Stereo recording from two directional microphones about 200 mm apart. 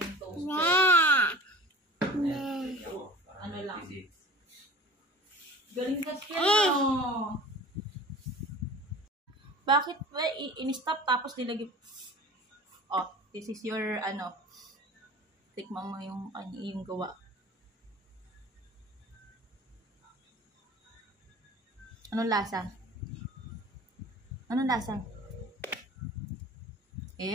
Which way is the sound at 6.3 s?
5° left (ahead or behind).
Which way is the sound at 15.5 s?
20° right (ahead or behind).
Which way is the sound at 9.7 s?
20° right (ahead or behind).